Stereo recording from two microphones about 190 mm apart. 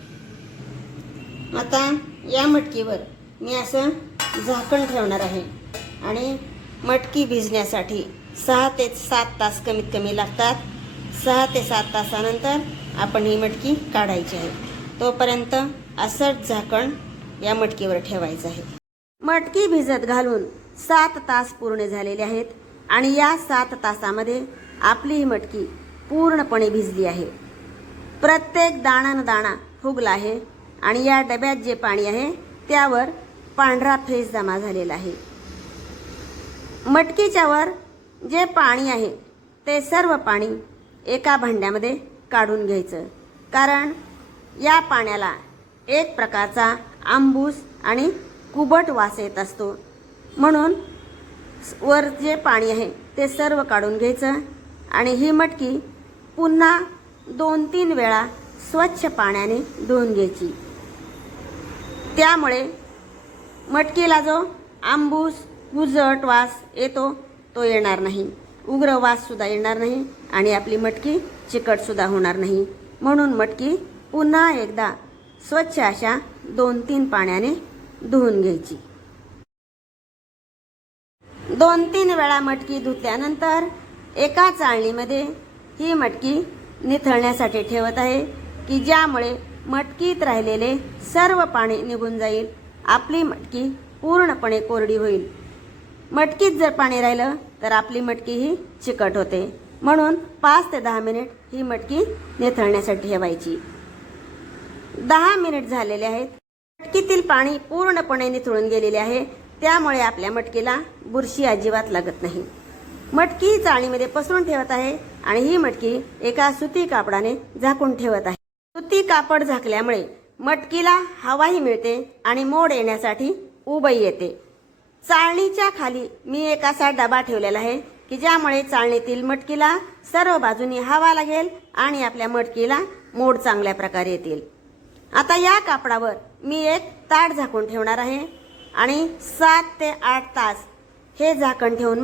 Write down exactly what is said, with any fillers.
आता या मटकीवर मी असं झाकण ठेवणार आहे आणि मटकी भिजण्यासाठी सहा ते सात तास कमीत कमी लागतात. सहा ते सात तासानंतर आपण ही मटकी काढायची आहे. तोपर्यंत असंच झाकण या मटकीवर ठेवायचं आहे. मटकी भिजत घालून सात तास पूर्ण झालेले आहेत आणि या सात तासामध्ये आपली ही मटकी पूर्णपणे भिजली आहे. प्रत्येक दाणा न दाणा फुगला आहे आणि या डब्यात जे पाणी आहे त्यावर पांढरा फेस जमा झालेला आहे. मटकीच्या वर जे पाणी आहे ते सर्व पाणी एका भांड्यामध्ये काढून घ्यायचं, कारण या पाण्याला एक प्रकारचा आंबूस आणि कुबट वास येत असतो. म्हणून वर जे पाणी आहे ते सर्व काढून घ्यायचं आणि ही मटकी पुन्हा दोन तीन वेळा स्वच्छ पाण्याने धुवून घ्यायची. त्यामुळे मटकीला जो आंबूस कुजट वास येतो तो येणार नाही, उग्र वाससुद्धा येणार नाही आणि आपली मटकी चिकटसुद्धा होणार नाही. म्हणून मटकी पुन्हा एकदा स्वच्छ अशा दोन तीन पाण्याने धुवून घ्यायची. दोन तीन वेळा मटकी धुतल्यानंतर एका चाळणीमध्ये ही मटकी निथळण्यासाठी ठेवत आहे की ज्यामुळे मटकीत राहिलेले सर्व पाणी निघून जाईल, आपली मटकी पूर्णपणे कोरडी होईल. मटकीत जर पाणी राहिलं तर आपली मटकी ही चिकट होते. म्हणून पाच ते दहा मिनिट ही मटकी निथळण्यासाठी ठेवायची. दहा मिनिट झालेले आहेत. मटकीतील पाणी पूर्णपणे निथळून गेलेले आहे, त्यामुळे आपल्या मटकीला बुरशी अजिबात लागत नाही. मटकी चाळणीमध्ये पसरून ठेवत आहे आणि ही मटकी एका सुती कापडाने झाकून ठेवत आहे. सुती कापड झाकल्यामुळे मटकीला हवाही मिळते आणि मोड येण्यासाठी उबई येते. चाळणीच्या खाली मी एक असा डबा ठेवलेला आहे की ज्यामुळे चाळणीतील मटकीला सर्व बाजूनी हवा लागेल आणि आपल्या मटकीला मोड चांगल्या प्रकारे येतील. आता या कापडावर मी एक ताट झाकून ठेवणार आहे आणि सात ते आठ तास हे झाकण ठेवून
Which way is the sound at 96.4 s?
Centre (ahead or behind).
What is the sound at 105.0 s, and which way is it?
A woman's voice, centre (ahead or behind).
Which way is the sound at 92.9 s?
Centre (ahead or behind).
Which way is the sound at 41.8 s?
25° right (ahead or behind).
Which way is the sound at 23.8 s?
Centre (ahead or behind).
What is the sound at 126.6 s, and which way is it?
A woman's voice, centre (ahead or behind).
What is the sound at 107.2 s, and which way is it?
A woman's voice, 5° left (ahead or behind).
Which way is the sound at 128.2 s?
Centre (ahead or behind).